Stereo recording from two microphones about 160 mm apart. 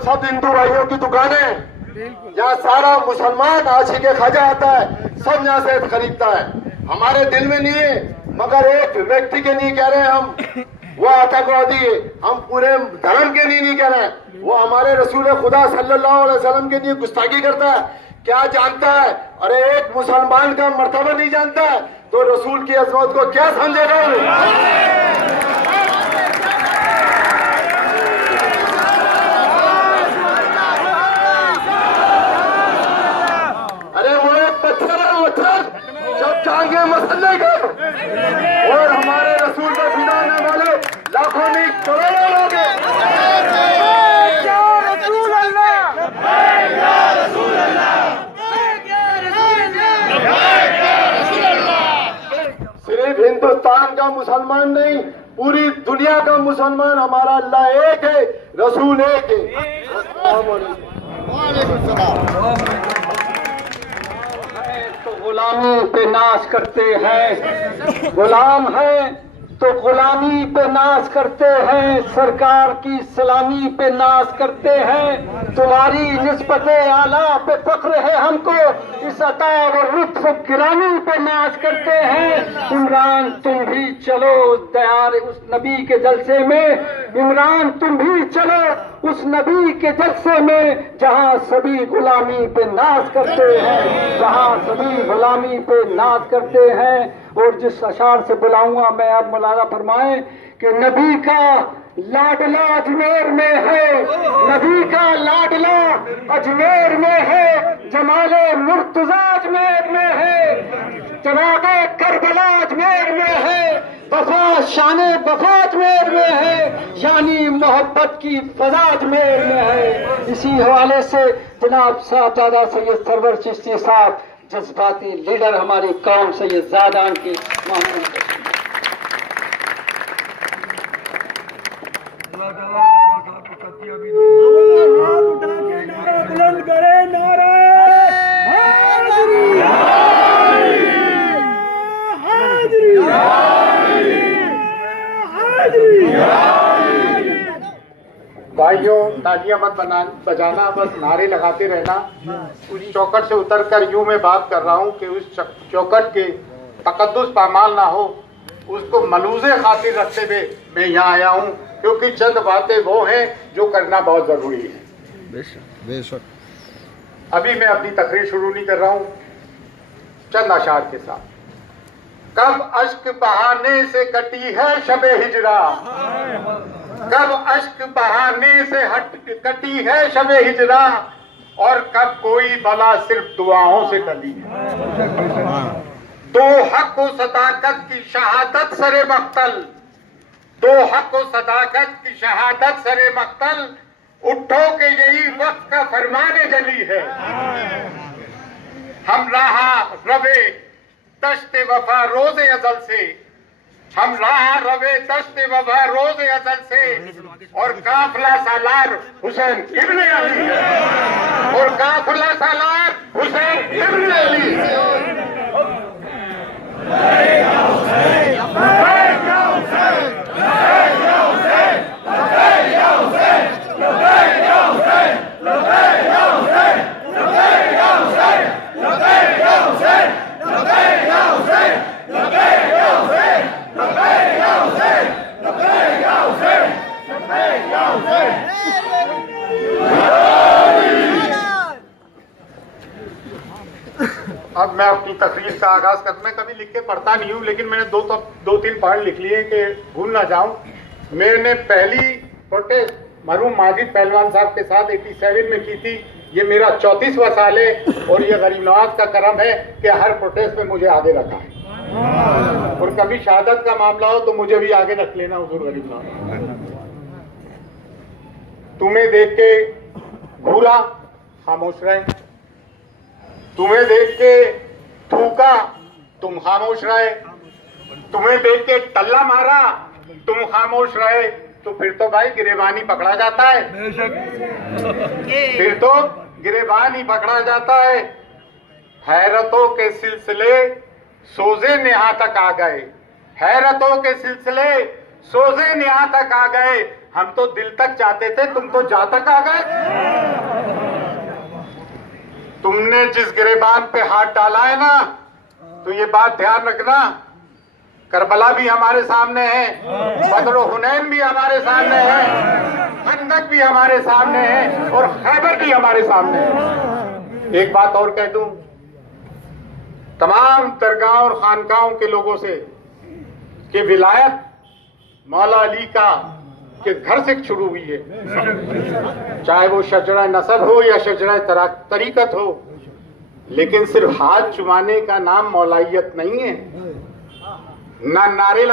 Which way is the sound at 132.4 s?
55° right (ahead or behind).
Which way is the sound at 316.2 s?
80° right.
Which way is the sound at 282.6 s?
65° right (ahead or behind).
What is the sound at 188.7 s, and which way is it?
A man's voice, 30° right (ahead or behind).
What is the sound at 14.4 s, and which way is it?
A man's voice, 40° right (ahead or behind).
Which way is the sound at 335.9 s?
65° right (ahead or behind).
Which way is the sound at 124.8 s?
30° right (ahead or behind).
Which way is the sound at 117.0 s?
35° right (ahead or behind).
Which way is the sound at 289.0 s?
40° right (ahead or behind).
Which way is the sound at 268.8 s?
75° right (ahead or behind).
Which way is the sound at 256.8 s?
90° right.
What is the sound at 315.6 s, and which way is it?
A man's voice, 90° right.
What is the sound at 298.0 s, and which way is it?
A man's voice, 30° right (ahead or behind).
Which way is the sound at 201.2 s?
35° right (ahead or behind).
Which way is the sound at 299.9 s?
65° right (ahead or behind).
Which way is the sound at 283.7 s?
45° right (ahead or behind).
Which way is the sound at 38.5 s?
65° right (ahead or behind).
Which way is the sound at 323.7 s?
55° right (ahead or behind).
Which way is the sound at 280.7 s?
40° right (ahead or behind).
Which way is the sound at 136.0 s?
65° right (ahead or behind).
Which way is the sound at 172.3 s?
25° right (ahead or behind).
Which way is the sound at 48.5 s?
80° right.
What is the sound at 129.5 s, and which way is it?
Applause, 50° right (ahead or behind).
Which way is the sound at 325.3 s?
80° right.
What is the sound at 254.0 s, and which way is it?
A man's voice, 75° right (ahead or behind).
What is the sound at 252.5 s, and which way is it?
A man's voice, 40° right (ahead or behind).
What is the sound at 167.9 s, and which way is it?
A man's voice, 25° right (ahead or behind).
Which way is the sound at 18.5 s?
30° right (ahead or behind).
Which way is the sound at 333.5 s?
70° right (ahead or behind).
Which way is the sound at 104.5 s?
90° right.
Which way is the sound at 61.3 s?
55° right (ahead or behind).